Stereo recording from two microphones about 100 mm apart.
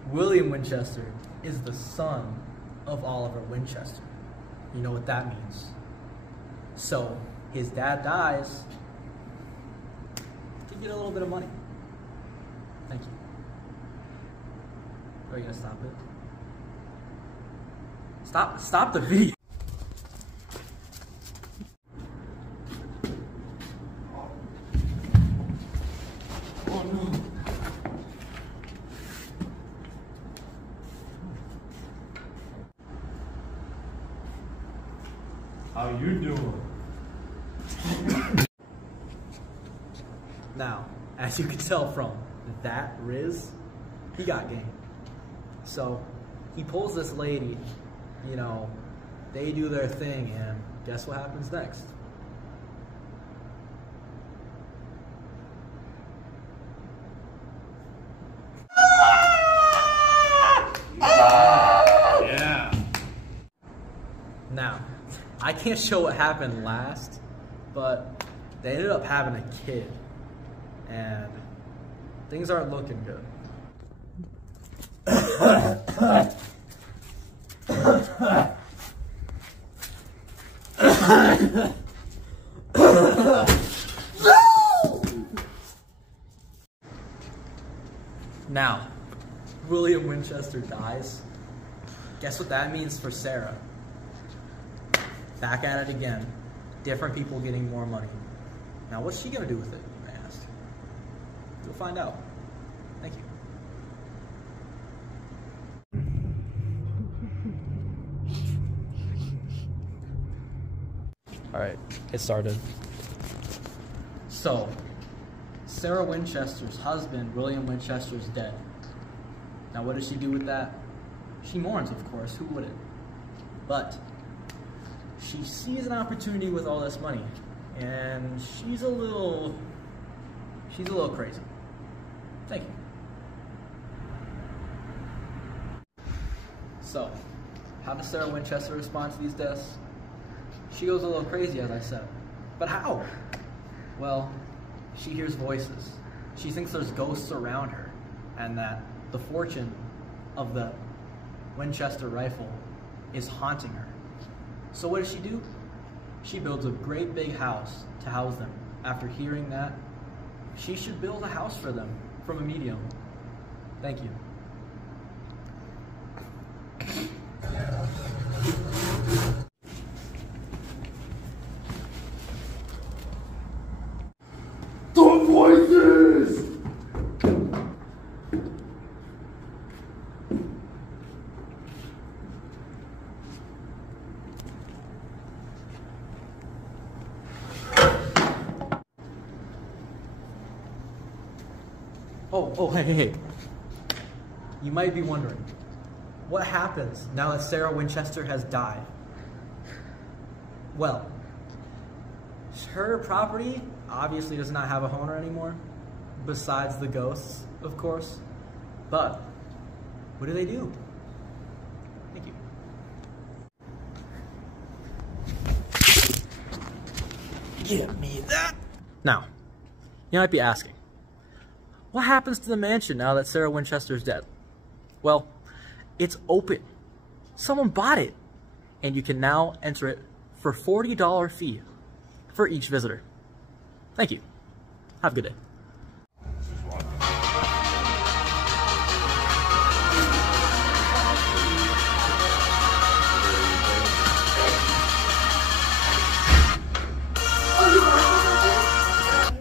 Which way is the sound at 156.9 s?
45° right (ahead or behind).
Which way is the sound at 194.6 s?
35° right (ahead or behind).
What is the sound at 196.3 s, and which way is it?
A man's voice, 35° right (ahead or behind).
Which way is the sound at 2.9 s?
55° right (ahead or behind).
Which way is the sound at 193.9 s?
55° left (ahead or behind).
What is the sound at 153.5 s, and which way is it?
Speech, 35° right (ahead or behind).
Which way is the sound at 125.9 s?
45° right (ahead or behind).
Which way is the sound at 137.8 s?
35° right (ahead or behind).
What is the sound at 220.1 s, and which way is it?
Speech, 40° right (ahead or behind).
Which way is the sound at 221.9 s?
25° right (ahead or behind).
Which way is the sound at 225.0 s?
25° right (ahead or behind).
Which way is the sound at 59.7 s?
45° right (ahead or behind).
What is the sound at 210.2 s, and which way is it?
Speech, 30° right (ahead or behind).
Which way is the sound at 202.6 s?
35° right (ahead or behind).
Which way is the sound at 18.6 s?
65° right (ahead or behind).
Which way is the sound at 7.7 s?
20° right (ahead or behind).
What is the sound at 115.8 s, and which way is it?
A man's voice, 35° right (ahead or behind).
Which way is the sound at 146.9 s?
30° right (ahead or behind).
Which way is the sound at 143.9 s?
35° right (ahead or behind).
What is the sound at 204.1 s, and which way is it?
Speech, 25° right (ahead or behind).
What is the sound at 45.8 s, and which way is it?
A man's voice, 30° right (ahead or behind).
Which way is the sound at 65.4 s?
20° right (ahead or behind).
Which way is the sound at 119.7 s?
35° right (ahead or behind).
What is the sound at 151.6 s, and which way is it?
Speech, 35° right (ahead or behind).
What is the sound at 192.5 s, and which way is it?
A man's voice, 35° right (ahead or behind).